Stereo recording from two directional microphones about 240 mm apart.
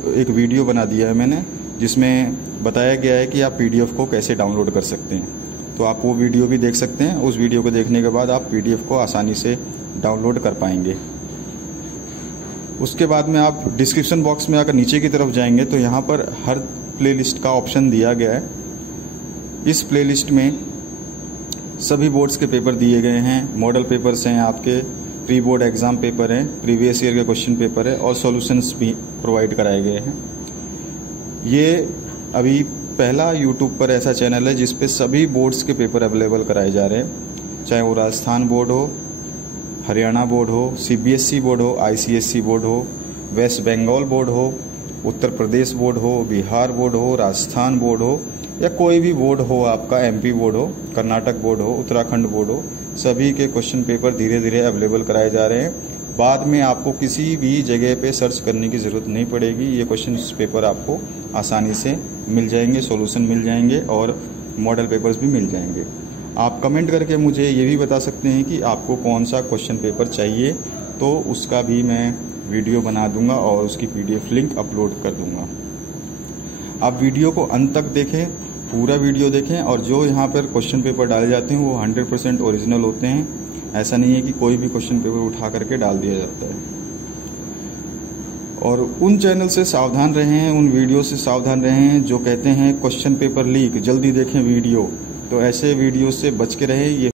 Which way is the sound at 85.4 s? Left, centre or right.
Right.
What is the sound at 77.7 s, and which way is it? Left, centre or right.
A man's voice, right.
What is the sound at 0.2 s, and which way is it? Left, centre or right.
A man's voice, right.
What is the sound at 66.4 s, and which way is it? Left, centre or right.
A man's voice, right.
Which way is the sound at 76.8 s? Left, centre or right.
Right.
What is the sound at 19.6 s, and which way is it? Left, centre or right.
Speech, right.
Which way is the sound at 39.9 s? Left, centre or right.
Right.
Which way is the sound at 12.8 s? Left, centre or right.
Right.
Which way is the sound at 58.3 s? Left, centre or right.
Right.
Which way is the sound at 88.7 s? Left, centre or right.
Right.